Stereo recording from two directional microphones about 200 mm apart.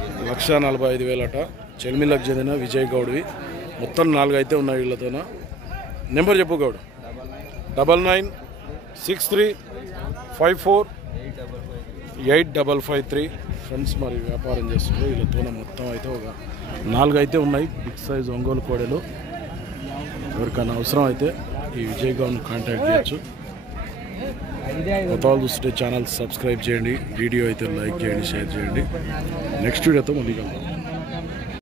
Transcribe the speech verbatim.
లక్ష నలభై ఐదు వేలట చెల్మిలకు చెందిన విజయ్ గౌడ్వి. మొత్తం నాలుగు అయితే ఉన్నాయి వీళ్ళతోన. నెంబర్ చెప్పు Goud. Double nine six three five four eight double five three. Friends మరి వ్యాపారం చేస్తున్నారు వీళ్ళతోన. మొత్తం అయితే ఒక నాలుగు అయితే ఉన్నాయి బిగ్ సైజ్ ఒంగోలు కోడెలు. ఎవరికైనా అవసరం అయితే ఈ విజయ్ గౌడ్ని కాంటాక్ట్ చేయొచ్చు. కొత్త వాళ్ళు చూస్తుంటే ఛానల్ సబ్స్క్రైబ్ చేయండి, వీడియో అయితే లైక్ చేయండి, షేర్ చేయండి. నెక్స్ట్ వీడియోతో మళ్ళీ కలుద్దాం.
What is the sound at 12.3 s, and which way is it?
A man's voice, centre (ahead or behind).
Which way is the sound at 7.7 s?
5° right (ahead or behind).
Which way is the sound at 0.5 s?
Centre (ahead or behind).